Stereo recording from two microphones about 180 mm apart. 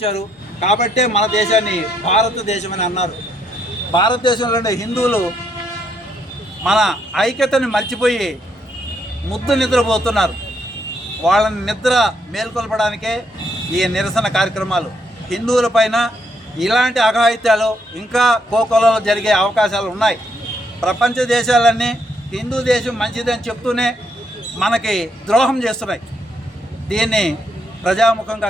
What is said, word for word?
కాబట్టే మన దేశాన్ని భారతదేశం అని అన్నారు. భారతదేశంలోని హిందువులు మన ఐక్యతని మర్చిపోయి ముద్దు నిద్రపోతున్నారు. వాళ్ళని నిద్ర మేల్కొల్పడానికే ఈ నిరసన కార్యక్రమాలు. హిందువులపైన ఇలాంటి అఘాయిత్యాలు ఇంకా కోకొలలో జరిగే అవకాశాలు ఉన్నాయి. ప్రపంచ దేశాలన్నీ హిందూ దేశం మంచిదని చెప్తూనే మనకి ద్రోహం చేస్తున్నాయి. దీన్ని ప్రజాముఖంగా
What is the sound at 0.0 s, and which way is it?
A man's voice, 35° left (ahead or behind).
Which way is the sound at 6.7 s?
Centre (ahead or behind).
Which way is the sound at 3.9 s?
25° left (ahead or behind).